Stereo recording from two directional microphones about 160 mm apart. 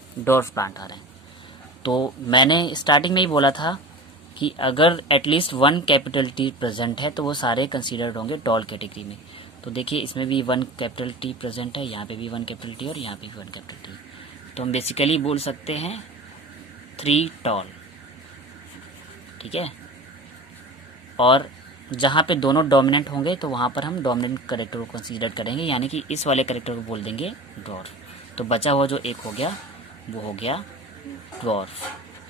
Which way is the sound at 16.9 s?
40° left (ahead or behind).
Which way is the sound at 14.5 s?
40° left (ahead or behind).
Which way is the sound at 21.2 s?
30° left (ahead or behind).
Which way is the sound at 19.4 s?
40° left (ahead or behind).